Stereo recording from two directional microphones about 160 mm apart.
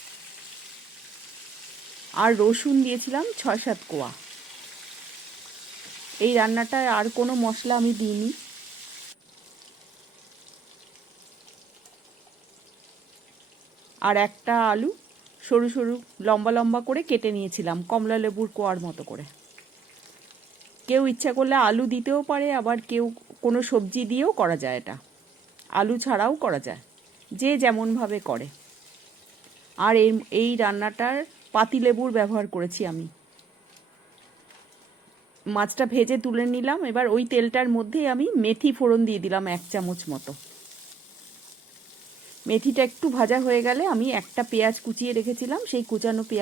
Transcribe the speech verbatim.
আর রসুন দিয়েছিলাম ছয় সাত কোয়া। এই রান্নাটায় আর কোনো মশলা আমি দিইনি। আর একটা আলু সরু সরু লম্বা লম্বা করে কেটে নিয়েছিলাম, কমলা লেবুর কোয়ার মতো করে। কেউ ইচ্ছা করলে আলু দিতেও পারে, আবার কেউ কোনো সবজি দিয়েও করা যায়, এটা আলু ছাড়াও করা যায়, যে যেমনভাবে করে। আর এই এই রান্নাটার পাতিলেবুর ব্যবহার করেছি আমি। মাছটা ভেজে তুলে নিলাম, এবার ওই তেলটার মধ্যে আমি মেথি ফোড়ন দিয়ে দিলাম এক চামচ মতো। মেথিটা একটু ভাজা হয়ে গেলে আমি একটা পেঁয়াজ কুচিয়ে রেখেছিলাম, সেই কুচানো পেঁয়াজ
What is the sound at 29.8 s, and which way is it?
A woman's voice, 10° right (ahead or behind).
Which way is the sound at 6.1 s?
10° right (ahead or behind).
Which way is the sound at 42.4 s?
10° right (ahead or behind).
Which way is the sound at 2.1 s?
10° right (ahead or behind).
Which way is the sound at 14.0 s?
10° right (ahead or behind).